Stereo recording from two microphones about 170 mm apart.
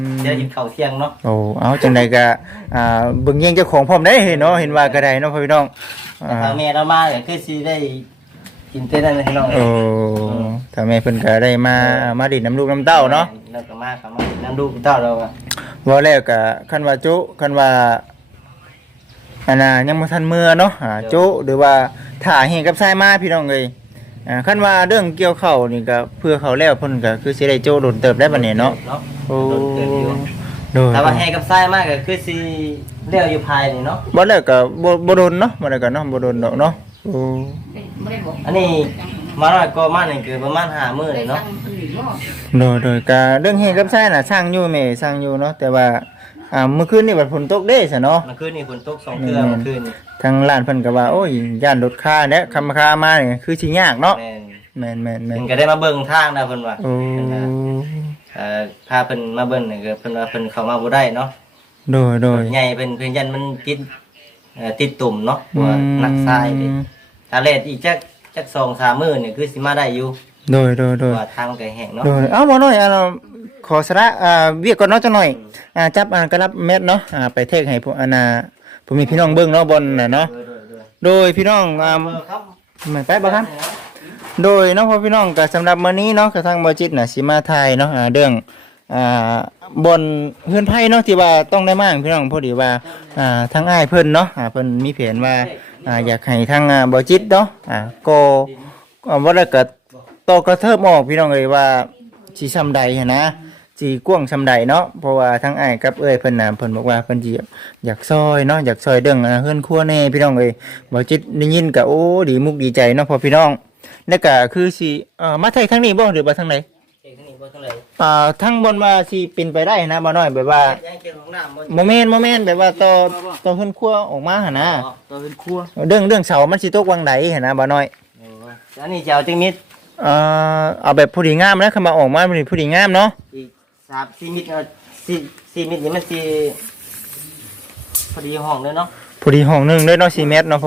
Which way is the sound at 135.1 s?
Centre (ahead or behind).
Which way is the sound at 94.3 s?
20° right (ahead or behind).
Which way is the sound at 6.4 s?
20° left (ahead or behind).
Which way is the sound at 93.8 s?
10° left (ahead or behind).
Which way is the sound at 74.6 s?
5° right (ahead or behind).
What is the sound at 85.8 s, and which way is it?
Speech, 10° left (ahead or behind).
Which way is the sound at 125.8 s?
25° right (ahead or behind).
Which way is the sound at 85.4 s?
20° right (ahead or behind).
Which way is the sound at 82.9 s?
30° right (ahead or behind).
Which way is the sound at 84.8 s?
40° right (ahead or behind).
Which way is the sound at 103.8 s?
15° right (ahead or behind).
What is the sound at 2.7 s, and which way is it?
Speech, 20° left (ahead or behind).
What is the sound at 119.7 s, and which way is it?
Speech, 15° right (ahead or behind).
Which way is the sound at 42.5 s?
10° right (ahead or behind).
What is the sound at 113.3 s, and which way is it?
Speech, 10° left (ahead or behind).